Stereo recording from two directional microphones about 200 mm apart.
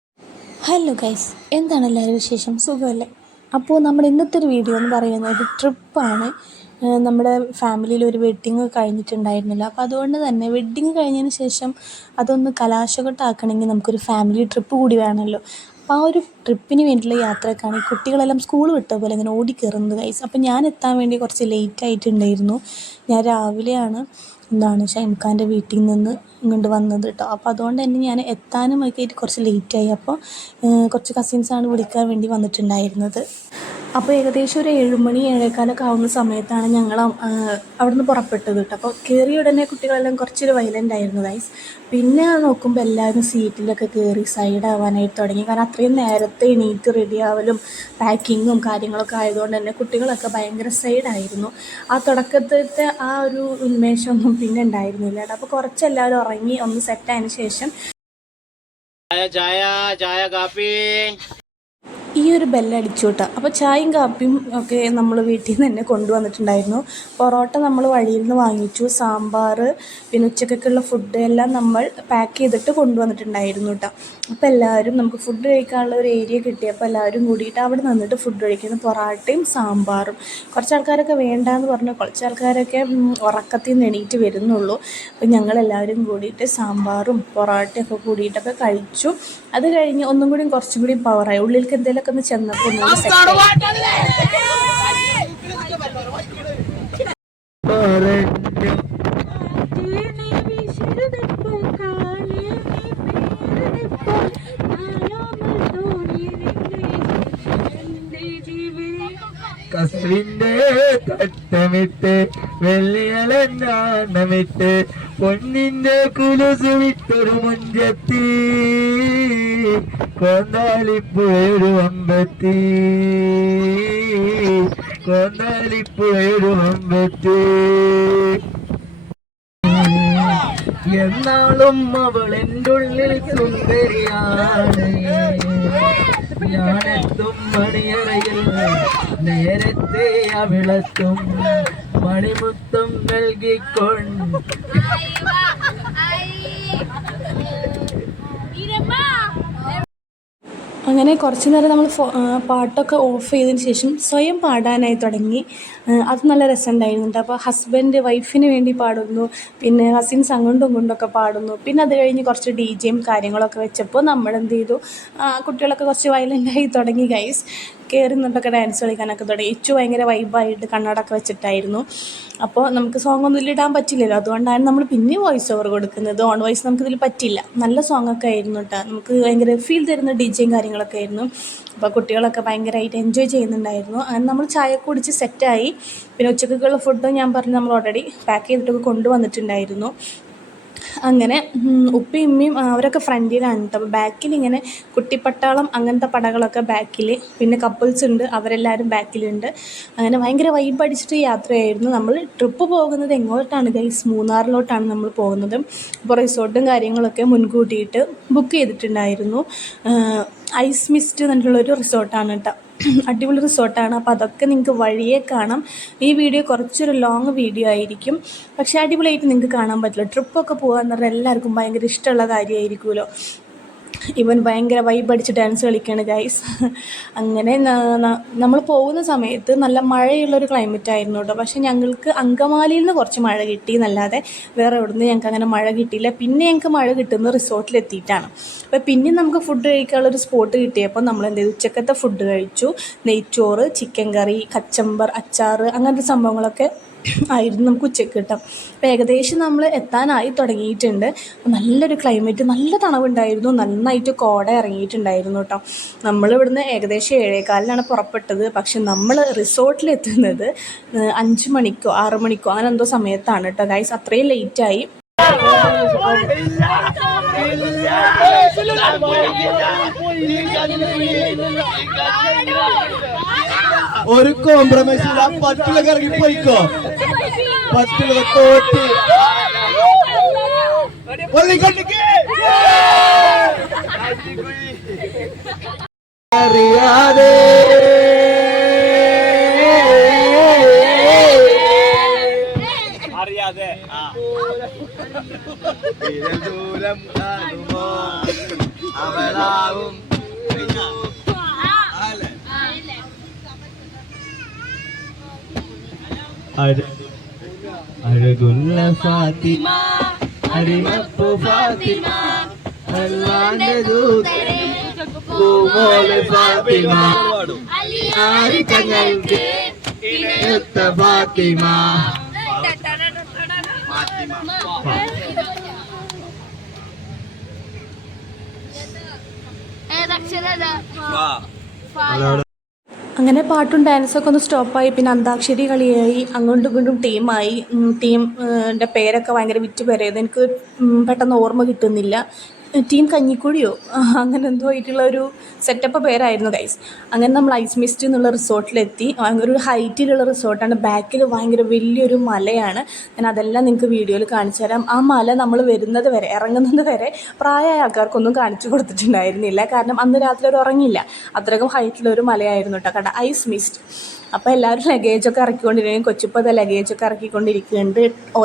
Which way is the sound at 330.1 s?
40° right (ahead or behind).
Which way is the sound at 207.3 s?
5° left (ahead or behind).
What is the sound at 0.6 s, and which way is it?
A woman's voice, 25° right (ahead or behind).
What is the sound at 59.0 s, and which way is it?
A woman's voice, centre (ahead or behind).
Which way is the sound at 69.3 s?
Centre (ahead or behind).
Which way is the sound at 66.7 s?
5° left (ahead or behind).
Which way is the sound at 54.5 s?
5° left (ahead or behind).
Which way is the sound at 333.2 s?
Centre (ahead or behind).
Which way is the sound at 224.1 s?
5° left (ahead or behind).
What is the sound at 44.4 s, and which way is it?
A woman's voice, centre (ahead or behind).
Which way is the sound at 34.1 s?
5° left (ahead or behind).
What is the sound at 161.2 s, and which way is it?
A woman's voice, 5° left (ahead or behind).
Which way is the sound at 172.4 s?
10° left (ahead or behind).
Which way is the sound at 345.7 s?
Centre (ahead or behind).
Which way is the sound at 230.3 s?
5° left (ahead or behind).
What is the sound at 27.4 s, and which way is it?
A woman's voice, 5° left (ahead or behind).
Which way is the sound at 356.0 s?
10° left (ahead or behind).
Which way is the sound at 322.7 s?
40° right (ahead or behind).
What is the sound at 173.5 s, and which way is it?
A woman's voice, centre (ahead or behind).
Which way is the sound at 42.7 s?
5° left (ahead or behind).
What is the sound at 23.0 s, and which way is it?
A woman's voice, centre (ahead or behind).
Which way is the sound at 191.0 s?
5° right (ahead or behind).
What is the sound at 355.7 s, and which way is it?
A woman's voice, 30° left (ahead or behind).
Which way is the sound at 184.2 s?
5° right (ahead or behind).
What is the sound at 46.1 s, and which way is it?
A woman's voice, centre (ahead or behind).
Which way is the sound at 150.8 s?
Centre (ahead or behind).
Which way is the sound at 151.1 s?
10° left (ahead or behind).